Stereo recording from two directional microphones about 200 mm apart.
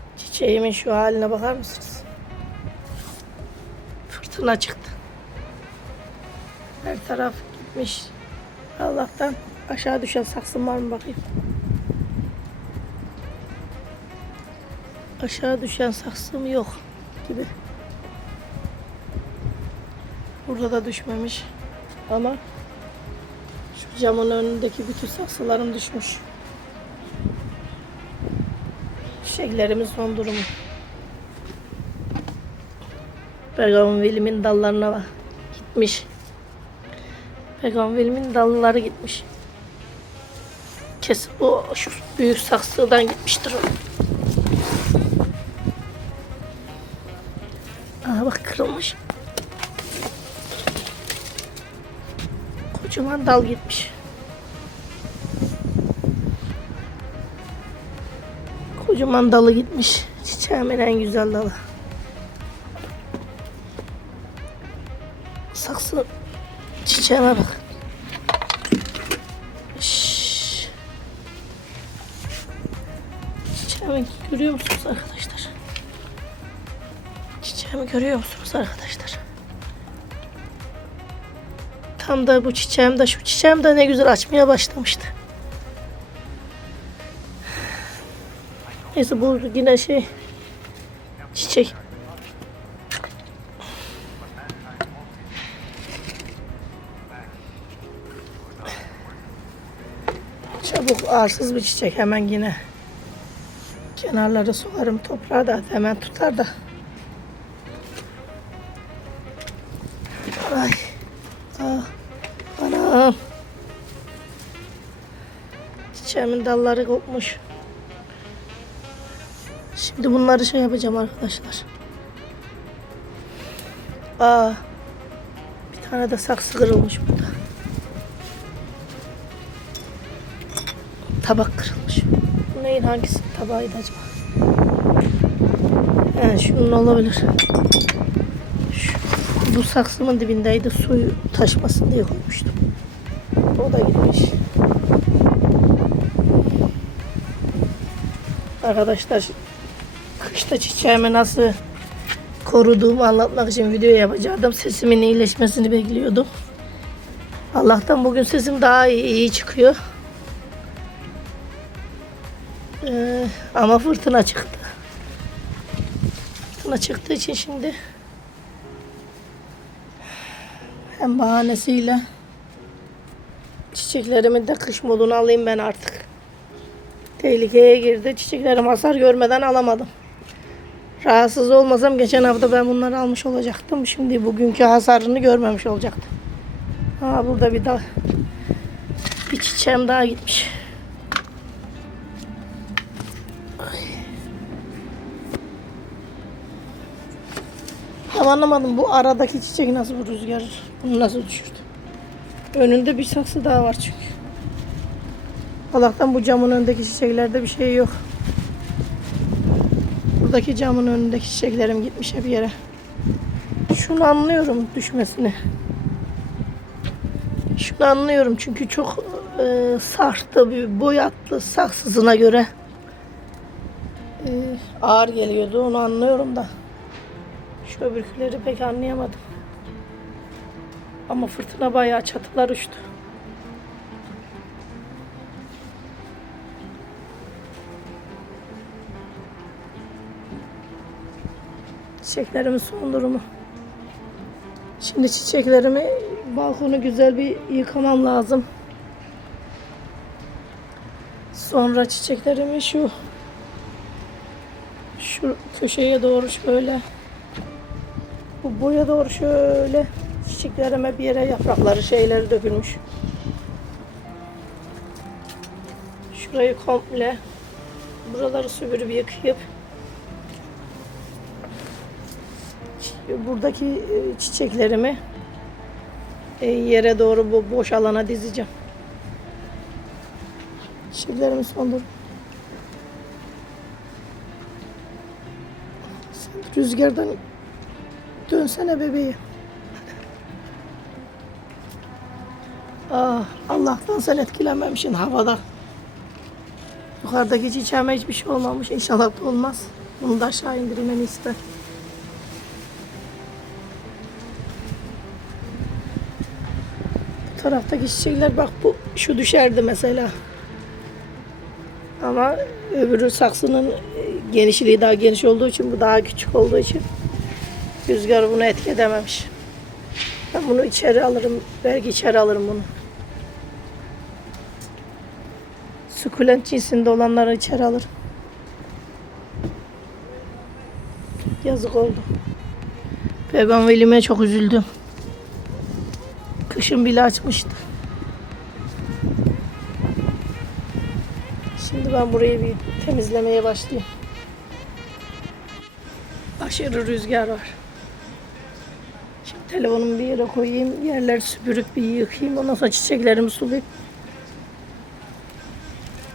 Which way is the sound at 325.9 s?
10° left (ahead or behind).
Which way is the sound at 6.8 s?
Centre (ahead or behind).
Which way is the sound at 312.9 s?
25° left (ahead or behind).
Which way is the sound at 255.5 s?
25° left (ahead or behind).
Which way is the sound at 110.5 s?
15° left (ahead or behind).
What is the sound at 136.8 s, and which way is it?
Speech, 10° left (ahead or behind).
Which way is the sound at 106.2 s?
20° left (ahead or behind).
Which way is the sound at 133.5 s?
15° right (ahead or behind).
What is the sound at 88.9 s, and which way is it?
A woman's voice, 5° right (ahead or behind).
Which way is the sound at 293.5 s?
15° left (ahead or behind).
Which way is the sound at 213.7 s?
15° left (ahead or behind).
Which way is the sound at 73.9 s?
30° left (ahead or behind).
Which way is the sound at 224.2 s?
15° left (ahead or behind).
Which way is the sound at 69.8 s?
25° left (ahead or behind).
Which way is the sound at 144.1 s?
15° left (ahead or behind).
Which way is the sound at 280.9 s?
20° left (ahead or behind).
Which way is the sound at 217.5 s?
Centre (ahead or behind).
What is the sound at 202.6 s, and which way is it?
A woman's voice, 35° left (ahead or behind).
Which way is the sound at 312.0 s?
10° left (ahead or behind).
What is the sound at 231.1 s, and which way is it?
Speech, 5° left (ahead or behind).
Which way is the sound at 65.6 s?
20° left (ahead or behind).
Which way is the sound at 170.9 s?
15° left (ahead or behind).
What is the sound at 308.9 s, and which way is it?
Speech, 35° left (ahead or behind).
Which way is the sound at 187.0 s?
10° left (ahead or behind).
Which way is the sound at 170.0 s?
5° left (ahead or behind).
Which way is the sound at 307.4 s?
15° left (ahead or behind).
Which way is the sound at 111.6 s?
20° left (ahead or behind).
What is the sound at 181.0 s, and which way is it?
A woman's voice, centre (ahead or behind).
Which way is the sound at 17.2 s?
15° left (ahead or behind).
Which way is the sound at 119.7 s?
15° left (ahead or behind).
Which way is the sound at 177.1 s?
15° right (ahead or behind).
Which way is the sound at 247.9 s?
25° left (ahead or behind).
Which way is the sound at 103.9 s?
20° left (ahead or behind).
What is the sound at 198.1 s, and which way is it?
A woman's voice, 20° left (ahead or behind).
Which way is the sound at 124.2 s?
Centre (ahead or behind).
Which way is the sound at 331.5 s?
5° left (ahead or behind).